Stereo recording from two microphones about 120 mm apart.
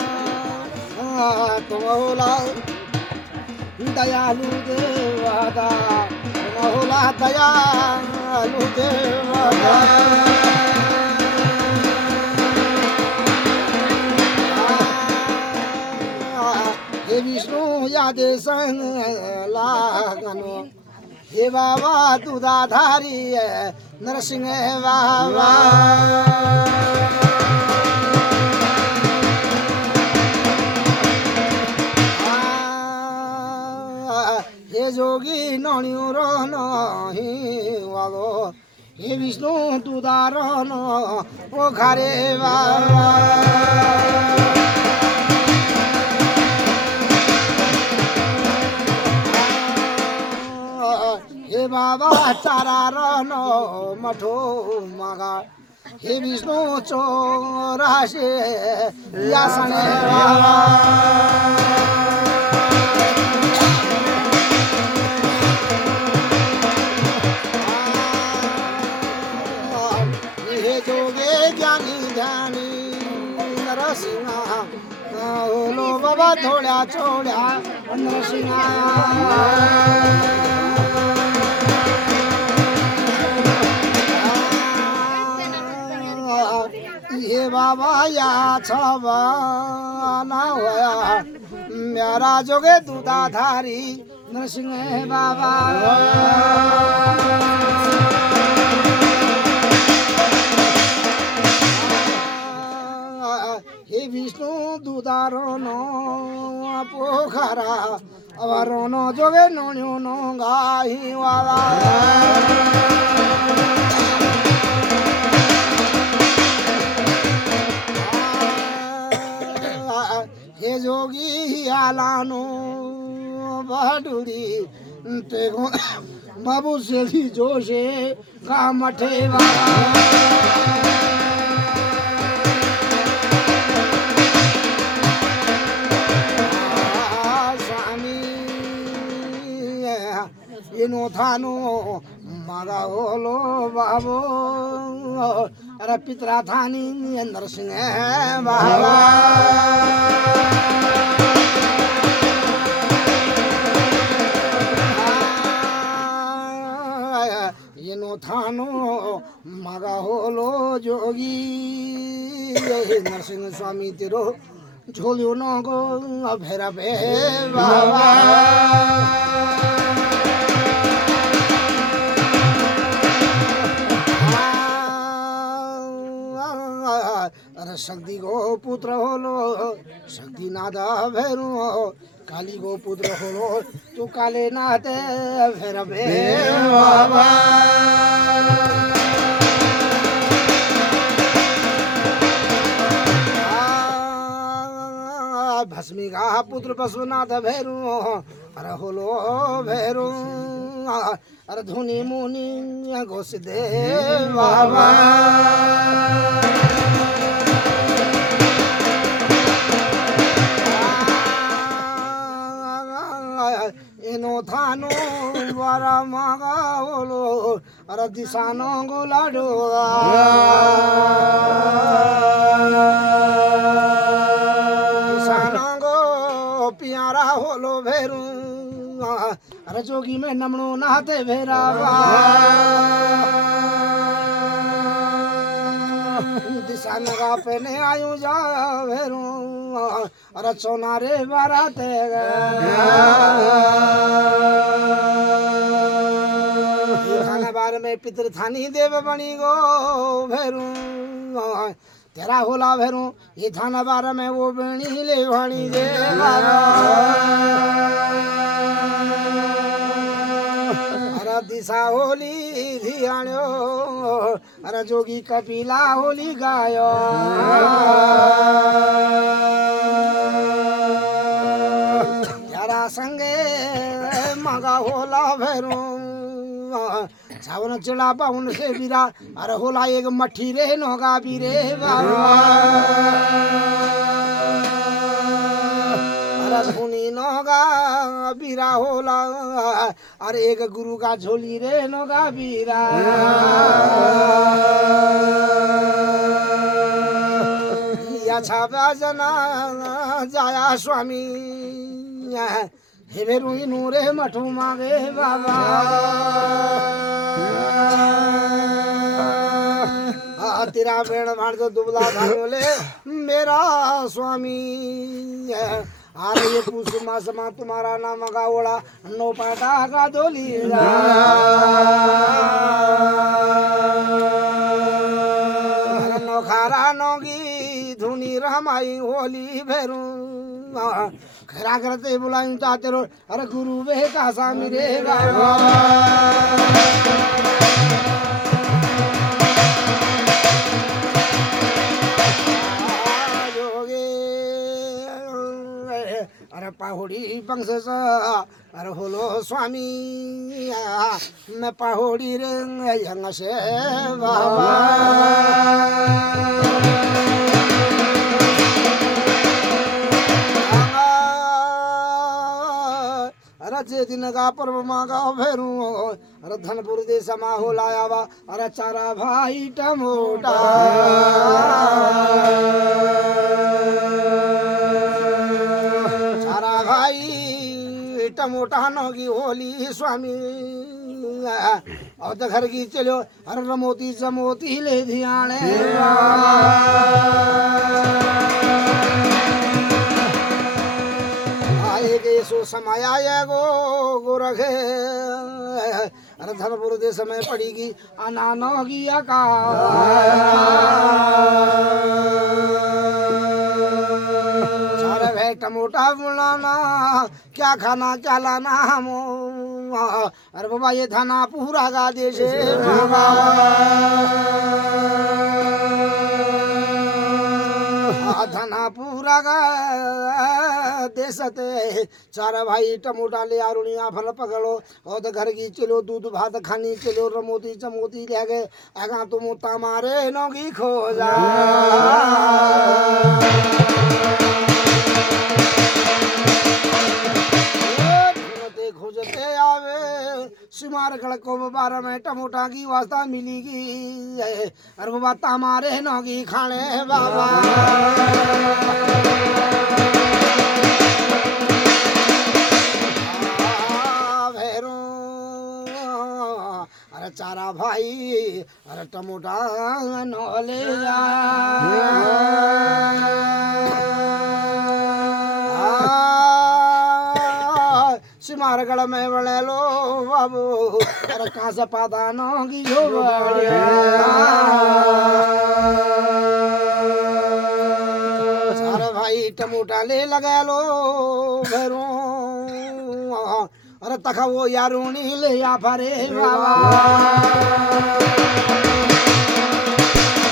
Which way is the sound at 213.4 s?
25° left (ahead or behind).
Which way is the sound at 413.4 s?
30° right (ahead or behind).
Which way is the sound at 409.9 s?
30° left (ahead or behind).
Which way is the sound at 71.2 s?
35° left (ahead or behind).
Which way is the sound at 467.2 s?
30° left (ahead or behind).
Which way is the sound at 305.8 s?
25° right (ahead or behind).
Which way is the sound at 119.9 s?
35° left (ahead or behind).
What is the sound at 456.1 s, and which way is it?
Humming, 35° left (ahead or behind).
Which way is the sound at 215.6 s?
30° left (ahead or behind).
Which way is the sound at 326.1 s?
30° left (ahead or behind).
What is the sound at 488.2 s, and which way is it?
Music, 5° right (ahead or behind).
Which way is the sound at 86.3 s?
35° left (ahead or behind).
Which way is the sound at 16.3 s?
35° left (ahead or behind).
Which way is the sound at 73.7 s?
30° left (ahead or behind).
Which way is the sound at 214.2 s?
30° left (ahead or behind).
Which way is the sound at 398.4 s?
40° left (ahead or behind).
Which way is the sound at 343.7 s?
30° left (ahead or behind).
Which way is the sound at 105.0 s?
40° left (ahead or behind).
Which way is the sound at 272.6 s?
35° left (ahead or behind).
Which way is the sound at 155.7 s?
30° left (ahead or behind).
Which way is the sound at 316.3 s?
5° left (ahead or behind).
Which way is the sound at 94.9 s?
35° left (ahead or behind).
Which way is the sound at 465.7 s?
30° left (ahead or behind).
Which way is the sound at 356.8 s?
Centre (ahead or behind).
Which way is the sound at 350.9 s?
35° left (ahead or behind).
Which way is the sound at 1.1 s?
40° left (ahead or behind).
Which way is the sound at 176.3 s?
30° left (ahead or behind).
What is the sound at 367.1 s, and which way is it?
Speech, 30° left (ahead or behind).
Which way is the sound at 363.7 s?
30° left (ahead or behind).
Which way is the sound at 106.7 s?
35° left (ahead or behind).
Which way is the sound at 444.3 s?
30° left (ahead or behind).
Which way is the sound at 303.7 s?
35° left (ahead or behind).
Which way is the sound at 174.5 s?
30° left (ahead or behind).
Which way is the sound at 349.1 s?
30° left (ahead or behind).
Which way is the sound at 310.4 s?
30° left (ahead or behind).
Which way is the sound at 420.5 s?
30° left (ahead or behind).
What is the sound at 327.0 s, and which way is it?
Music, 25° left (ahead or behind).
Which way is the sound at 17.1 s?
40° left (ahead or behind).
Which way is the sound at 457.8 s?
30° left (ahead or behind).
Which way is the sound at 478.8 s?
35° left (ahead or behind).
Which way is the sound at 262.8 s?
30° left (ahead or behind).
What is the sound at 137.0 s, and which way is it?
Music, 30° left (ahead or behind).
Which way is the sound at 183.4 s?
30° left (ahead or behind).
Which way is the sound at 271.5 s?
Centre (ahead or behind).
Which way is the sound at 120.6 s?
35° left (ahead or behind).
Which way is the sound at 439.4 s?
35° left (ahead or behind).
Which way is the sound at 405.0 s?
30° left (ahead or behind).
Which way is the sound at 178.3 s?
30° left (ahead or behind).